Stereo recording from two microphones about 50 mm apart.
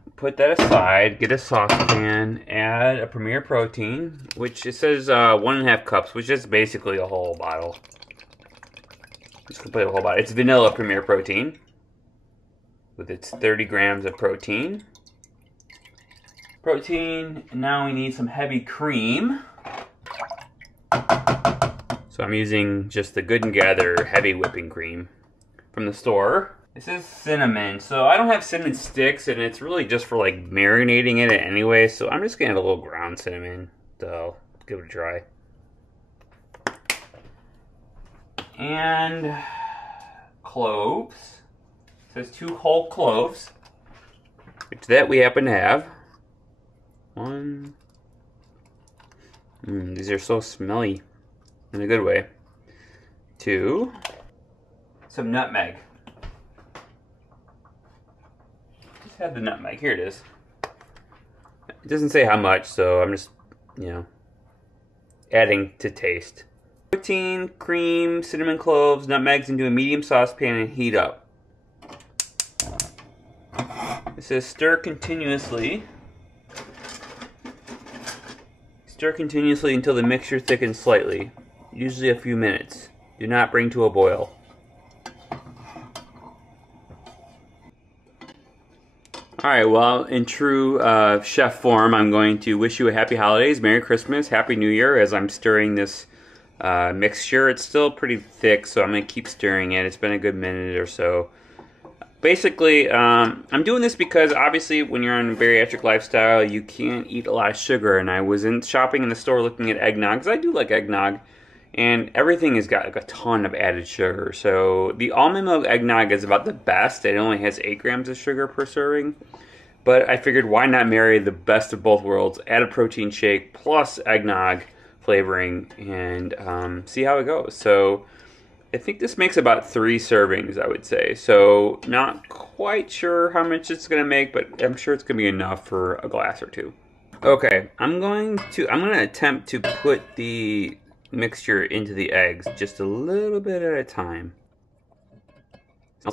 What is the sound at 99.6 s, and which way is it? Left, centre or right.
Speech, centre.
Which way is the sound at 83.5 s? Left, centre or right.
Centre.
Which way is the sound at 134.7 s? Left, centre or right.
Centre.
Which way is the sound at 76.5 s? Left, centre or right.
Centre.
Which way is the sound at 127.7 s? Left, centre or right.
Centre.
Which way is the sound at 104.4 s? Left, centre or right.
Centre.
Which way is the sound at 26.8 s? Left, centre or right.
Left.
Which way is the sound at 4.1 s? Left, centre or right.
Centre.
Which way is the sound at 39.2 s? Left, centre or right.
Left.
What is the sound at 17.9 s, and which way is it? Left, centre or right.
Speech, centre.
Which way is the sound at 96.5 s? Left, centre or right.
Centre.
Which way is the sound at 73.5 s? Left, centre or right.
Centre.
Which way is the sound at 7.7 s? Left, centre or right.
Right.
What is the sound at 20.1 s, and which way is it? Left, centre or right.
Drip, centre.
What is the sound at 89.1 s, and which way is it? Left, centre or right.
Dishes, centre.